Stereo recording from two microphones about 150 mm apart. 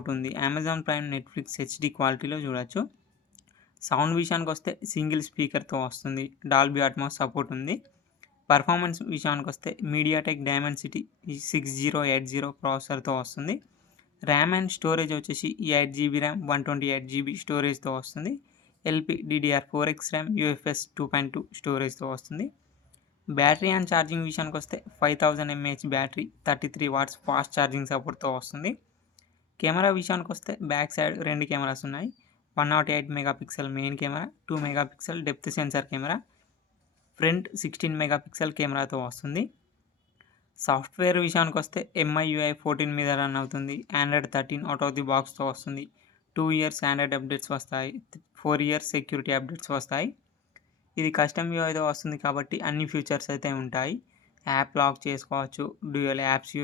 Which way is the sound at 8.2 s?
30° left (ahead or behind).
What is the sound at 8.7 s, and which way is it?
Speech, 25° left (ahead or behind).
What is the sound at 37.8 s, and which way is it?
Speech, 25° left (ahead or behind).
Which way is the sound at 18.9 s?
30° left (ahead or behind).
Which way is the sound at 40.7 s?
25° left (ahead or behind).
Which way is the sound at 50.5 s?
25° left (ahead or behind).